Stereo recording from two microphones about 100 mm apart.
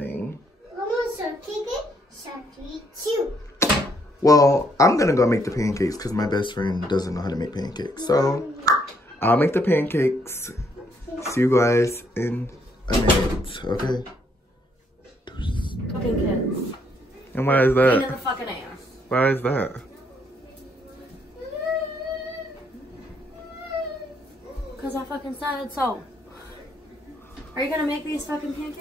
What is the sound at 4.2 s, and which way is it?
Speech, 35° left (ahead or behind).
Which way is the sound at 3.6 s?
30° left (ahead or behind).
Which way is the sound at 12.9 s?
50° left (ahead or behind).